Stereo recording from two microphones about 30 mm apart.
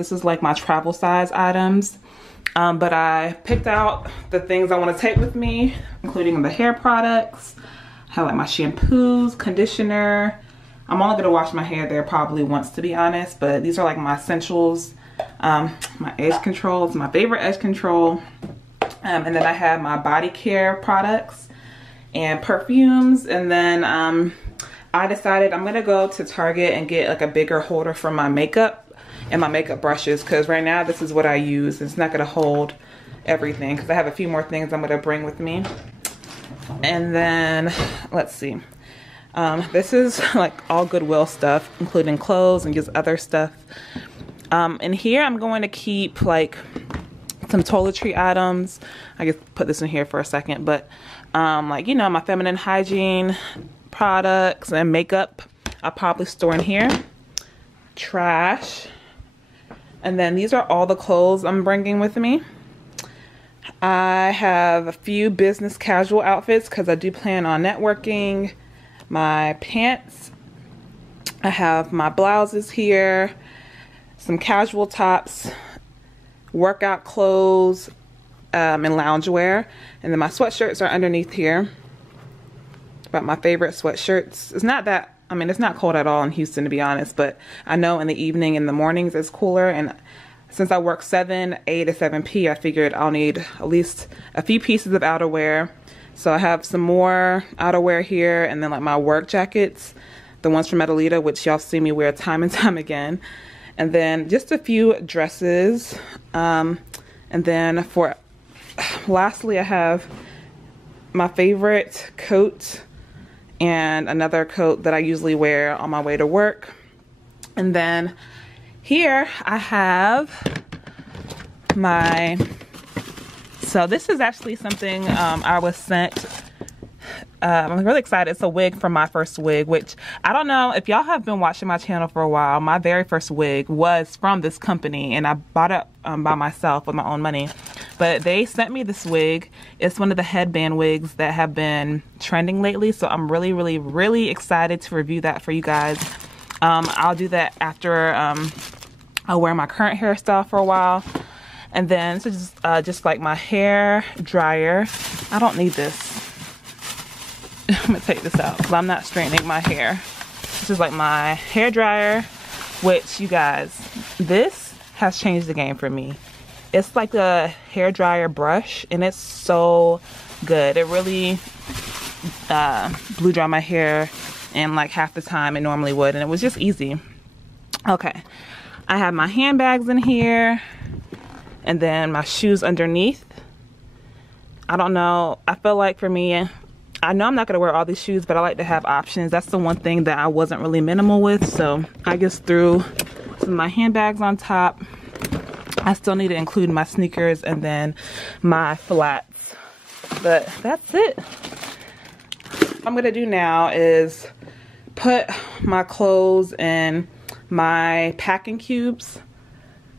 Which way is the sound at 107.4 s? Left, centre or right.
Right.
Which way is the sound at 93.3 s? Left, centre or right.
Centre.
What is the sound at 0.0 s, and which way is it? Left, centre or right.
Speech, centre.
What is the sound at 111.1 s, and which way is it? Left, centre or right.
Speech, centre.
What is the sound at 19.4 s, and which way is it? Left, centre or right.
Speech, centre.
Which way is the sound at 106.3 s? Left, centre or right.
Centre.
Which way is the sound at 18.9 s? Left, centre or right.
Centre.